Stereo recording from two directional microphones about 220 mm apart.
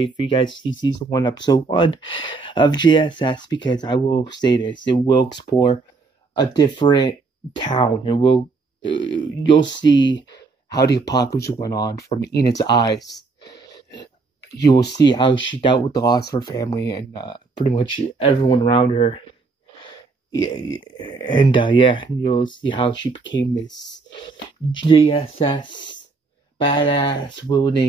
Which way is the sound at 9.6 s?
55° left (ahead or behind).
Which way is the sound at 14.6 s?
15° left (ahead or behind).